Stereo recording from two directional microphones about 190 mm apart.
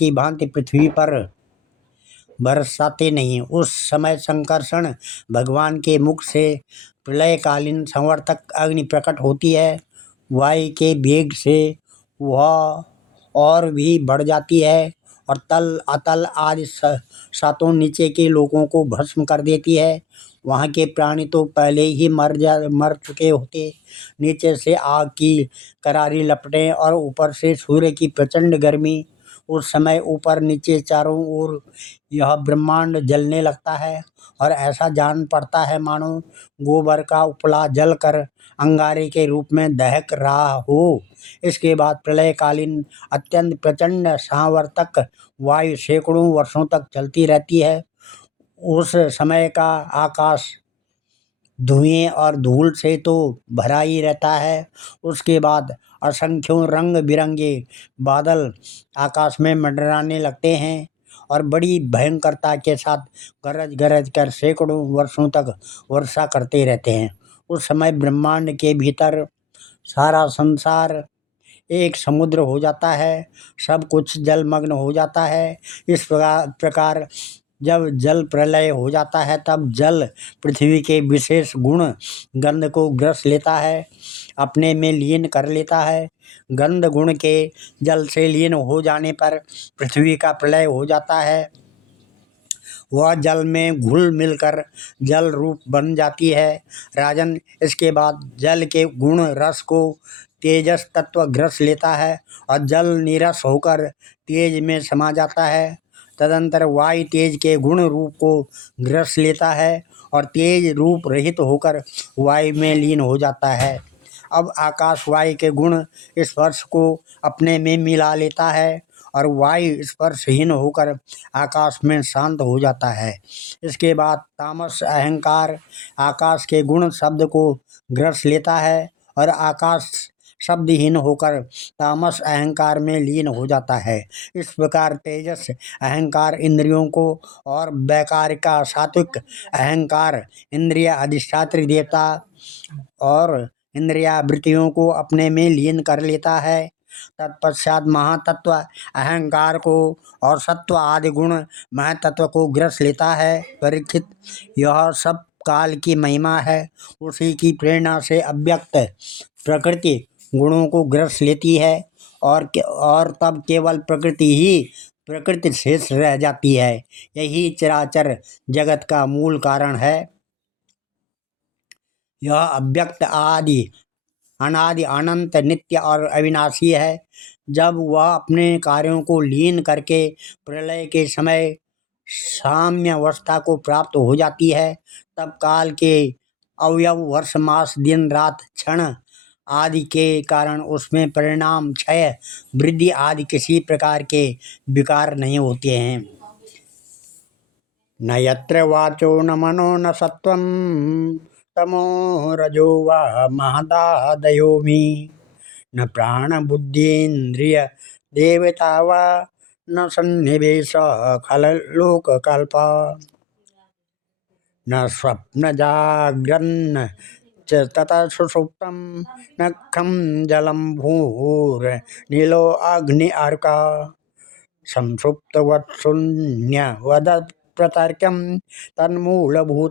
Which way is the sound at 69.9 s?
15° left (ahead or behind).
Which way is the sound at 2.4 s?
35° left (ahead or behind).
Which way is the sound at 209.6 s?
55° left (ahead or behind).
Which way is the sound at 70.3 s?
30° left (ahead or behind).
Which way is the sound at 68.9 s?
35° left (ahead or behind).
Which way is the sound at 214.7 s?
50° left (ahead or behind).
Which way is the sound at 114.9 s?
45° left (ahead or behind).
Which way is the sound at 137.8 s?
40° left (ahead or behind).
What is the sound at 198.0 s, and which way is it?
Speech, 50° left (ahead or behind).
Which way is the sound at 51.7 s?
35° left (ahead or behind).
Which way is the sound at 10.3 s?
30° left (ahead or behind).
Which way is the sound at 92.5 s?
50° left (ahead or behind).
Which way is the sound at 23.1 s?
25° left (ahead or behind).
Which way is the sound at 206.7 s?
45° left (ahead or behind).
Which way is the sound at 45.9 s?
35° left (ahead or behind).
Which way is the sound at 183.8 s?
45° left (ahead or behind).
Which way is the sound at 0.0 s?
35° left (ahead or behind).